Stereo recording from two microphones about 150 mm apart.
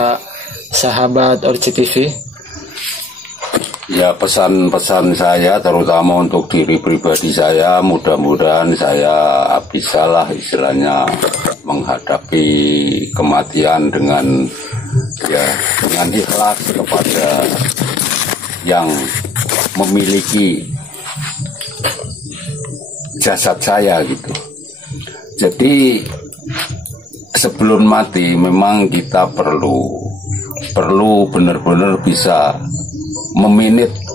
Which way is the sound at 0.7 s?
50° right (ahead or behind).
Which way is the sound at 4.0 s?
30° left (ahead or behind).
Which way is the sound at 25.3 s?
20° left (ahead or behind).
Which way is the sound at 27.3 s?
25° left (ahead or behind).